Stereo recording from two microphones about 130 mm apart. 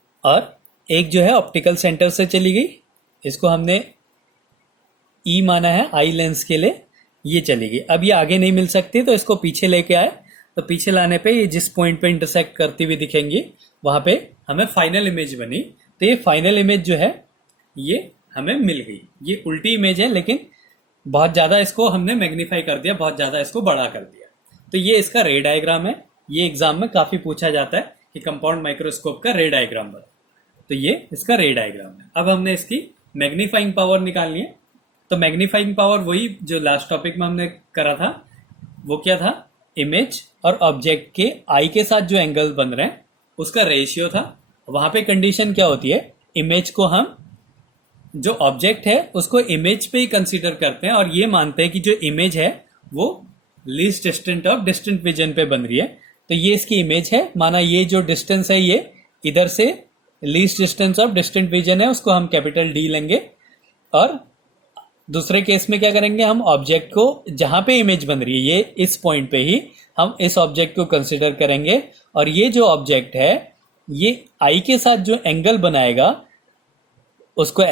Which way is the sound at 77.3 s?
45° right (ahead or behind).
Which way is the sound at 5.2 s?
50° right (ahead or behind).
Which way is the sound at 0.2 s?
50° right (ahead or behind).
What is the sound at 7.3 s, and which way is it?
Speech, 65° right (ahead or behind).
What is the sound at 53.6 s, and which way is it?
Speech, 60° right (ahead or behind).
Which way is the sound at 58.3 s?
50° right (ahead or behind).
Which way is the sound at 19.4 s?
65° right (ahead or behind).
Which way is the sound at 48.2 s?
65° right (ahead or behind).